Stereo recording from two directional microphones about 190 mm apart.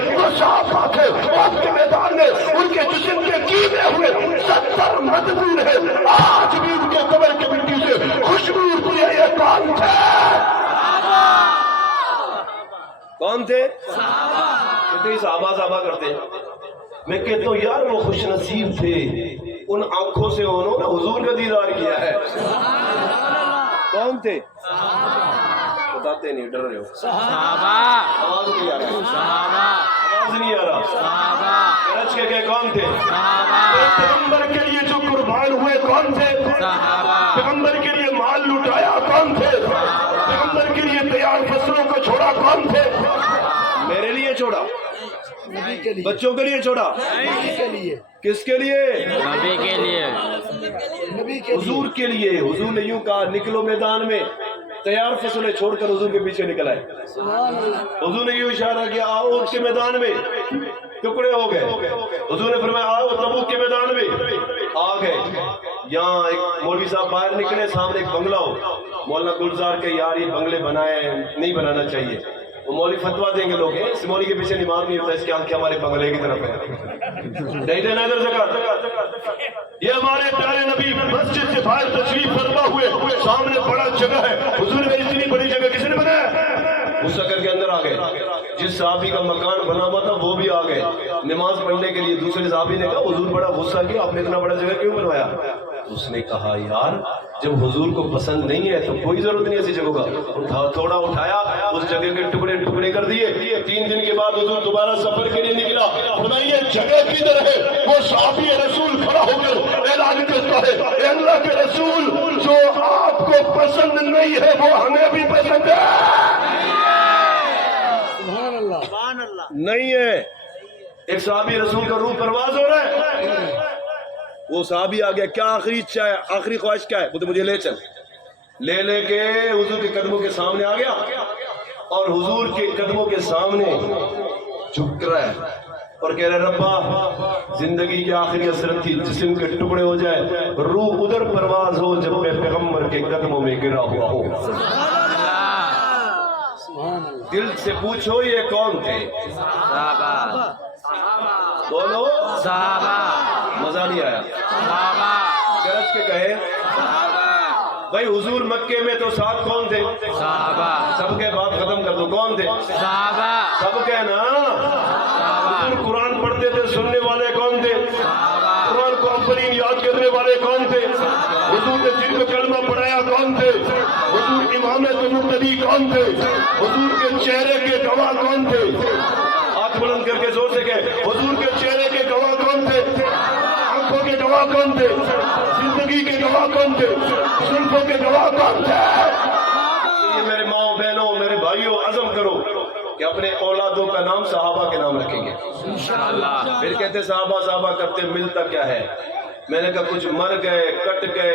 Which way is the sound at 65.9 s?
Centre (ahead or behind).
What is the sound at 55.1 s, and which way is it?
A man's voice, centre (ahead or behind).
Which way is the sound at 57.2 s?
35° left (ahead or behind).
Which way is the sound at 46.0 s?
Centre (ahead or behind).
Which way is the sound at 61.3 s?
Centre (ahead or behind).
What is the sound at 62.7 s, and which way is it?
A man's voice, centre (ahead or behind).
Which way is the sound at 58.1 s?
Centre (ahead or behind).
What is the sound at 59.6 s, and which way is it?
A man's voice, centre (ahead or behind).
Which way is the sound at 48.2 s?
Centre (ahead or behind).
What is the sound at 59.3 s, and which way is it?
A man's voice, 15° left (ahead or behind).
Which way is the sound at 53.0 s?
Centre (ahead or behind).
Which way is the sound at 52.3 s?
20° right (ahead or behind).